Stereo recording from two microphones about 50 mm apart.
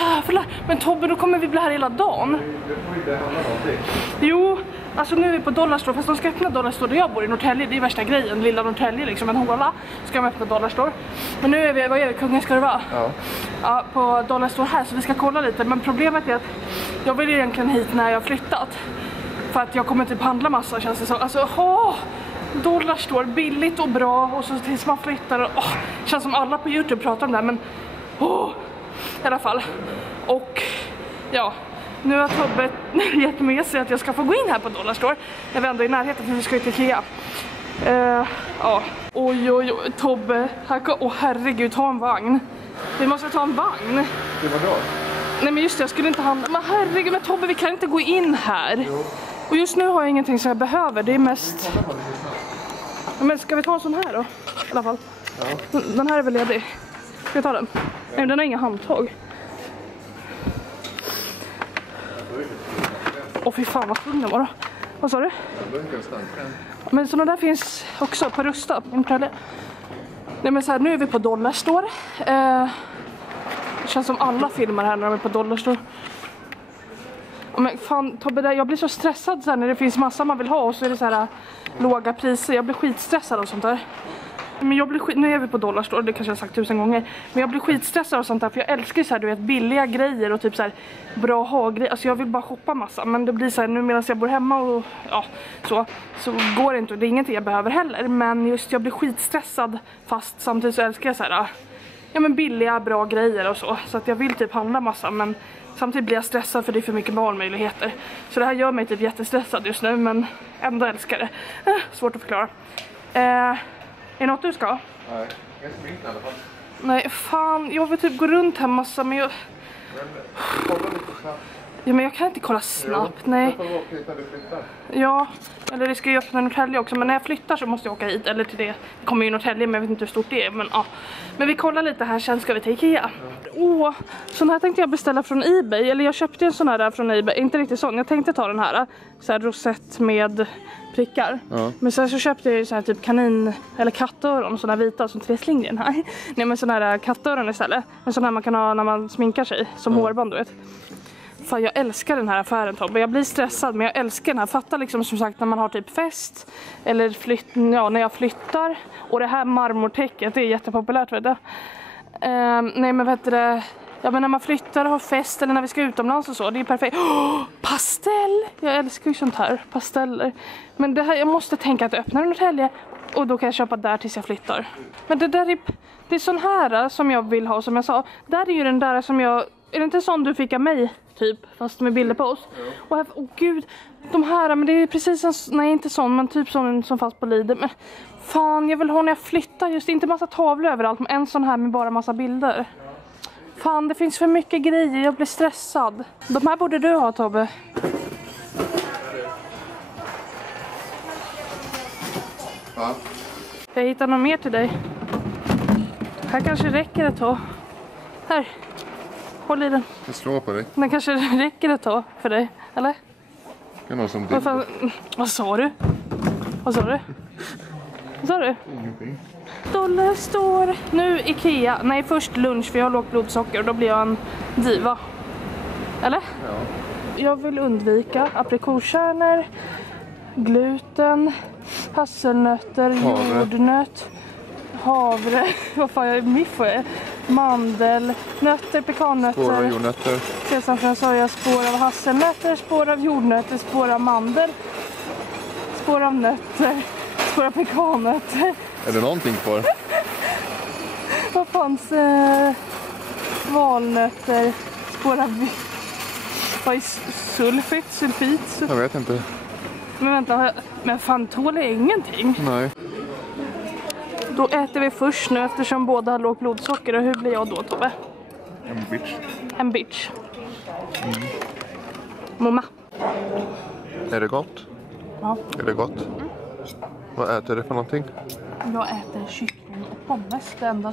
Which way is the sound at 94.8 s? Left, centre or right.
Centre.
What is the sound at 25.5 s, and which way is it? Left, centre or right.
A woman's voice, centre.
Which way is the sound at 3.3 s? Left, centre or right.
Centre.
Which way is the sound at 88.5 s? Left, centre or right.
Right.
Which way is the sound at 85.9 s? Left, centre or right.
Centre.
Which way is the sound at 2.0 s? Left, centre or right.
Centre.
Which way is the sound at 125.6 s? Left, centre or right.
Centre.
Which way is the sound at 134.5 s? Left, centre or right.
Centre.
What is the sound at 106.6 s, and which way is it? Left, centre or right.
Speech, centre.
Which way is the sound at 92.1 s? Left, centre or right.
Centre.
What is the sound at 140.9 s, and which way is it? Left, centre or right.
Speech, centre.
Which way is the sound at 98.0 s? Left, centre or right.
Centre.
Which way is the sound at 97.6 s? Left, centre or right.
Centre.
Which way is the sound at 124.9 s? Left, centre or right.
Centre.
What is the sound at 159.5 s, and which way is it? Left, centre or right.
Speech, right.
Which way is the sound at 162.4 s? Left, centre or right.
Centre.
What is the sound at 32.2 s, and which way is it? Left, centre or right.
Speech, centre.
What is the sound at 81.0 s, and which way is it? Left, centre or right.
Speech, right.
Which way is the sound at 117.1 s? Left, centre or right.
Centre.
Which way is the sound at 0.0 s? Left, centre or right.
Centre.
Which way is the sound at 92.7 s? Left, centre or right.
Centre.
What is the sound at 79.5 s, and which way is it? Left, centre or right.
A woman's voice, centre.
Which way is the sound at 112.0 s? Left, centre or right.
Centre.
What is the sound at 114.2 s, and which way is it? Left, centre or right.
Speech, centre.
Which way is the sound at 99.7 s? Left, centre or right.
Centre.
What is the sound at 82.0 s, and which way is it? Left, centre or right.
A woman's voice, centre.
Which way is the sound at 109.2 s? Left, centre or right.
Centre.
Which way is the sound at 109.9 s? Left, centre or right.
Centre.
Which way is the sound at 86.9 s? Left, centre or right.
Centre.